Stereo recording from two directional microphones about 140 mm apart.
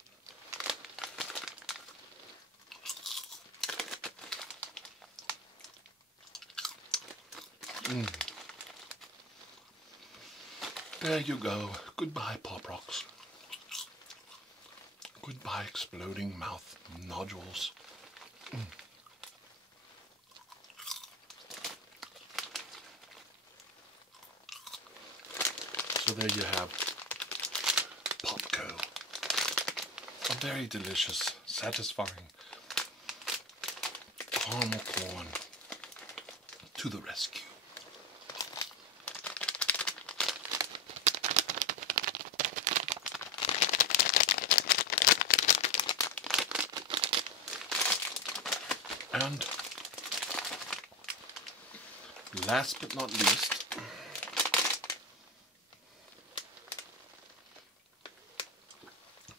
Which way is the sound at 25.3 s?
15° left (ahead or behind).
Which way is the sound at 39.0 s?
10° left (ahead or behind).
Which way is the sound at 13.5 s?
Centre (ahead or behind).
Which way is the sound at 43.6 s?
70° left (ahead or behind).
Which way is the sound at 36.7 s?
Centre (ahead or behind).